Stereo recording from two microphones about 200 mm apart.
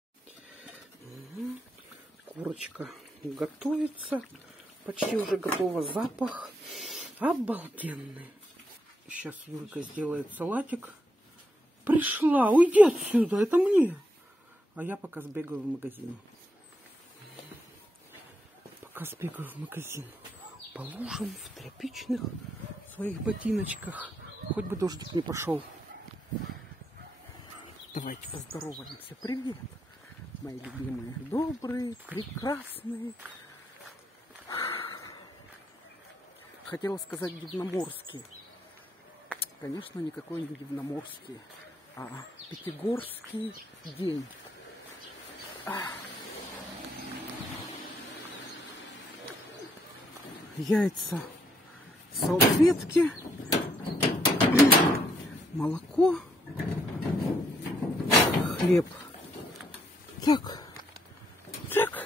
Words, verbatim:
Курочка готовится. Почти уже готова. Запах обалденный. Сейчас Юлька сделает салатик. Пришла, уйди отсюда, это мне. А я пока сбегаю в магазин. Пока сбегаю в магазин. По лужам, в тряпичных своих ботиночках. Хоть бы дождик не пошел. Давайте поздороваемся. Привет, мои любимые, добрые, прекрасные. Хотела сказать дивноморские. Конечно, никакой не дивноморский, а пятигорский день. Яйца, салфетки, молоко, хлеб. Так, так,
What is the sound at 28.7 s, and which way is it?
Speech, 25° left (ahead or behind).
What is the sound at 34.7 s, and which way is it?
Crow, 25° left (ahead or behind).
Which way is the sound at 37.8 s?
25° left (ahead or behind).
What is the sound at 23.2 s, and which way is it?
Speech, 5° right (ahead or behind).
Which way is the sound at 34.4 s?
15° left (ahead or behind).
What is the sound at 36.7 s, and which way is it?
Speech, 15° left (ahead or behind).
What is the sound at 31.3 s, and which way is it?
Speech, 15° left (ahead or behind).